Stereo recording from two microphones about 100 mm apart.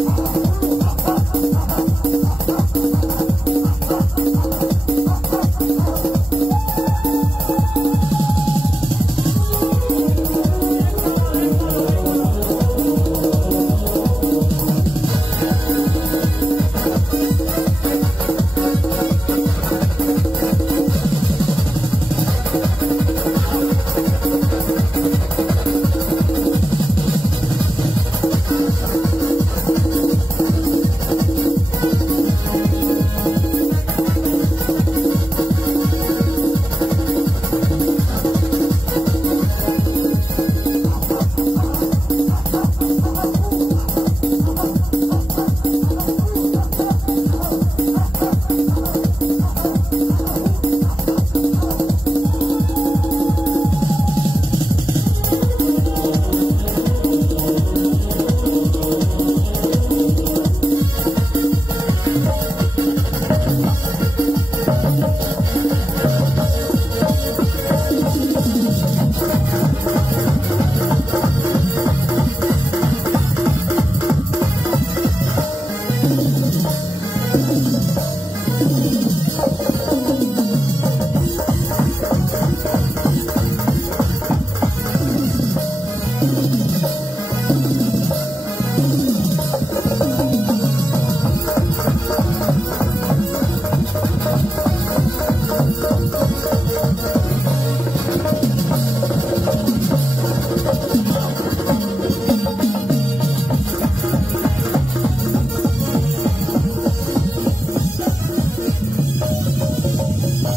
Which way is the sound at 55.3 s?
45° right (ahead or behind).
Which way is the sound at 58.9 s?
40° right (ahead or behind).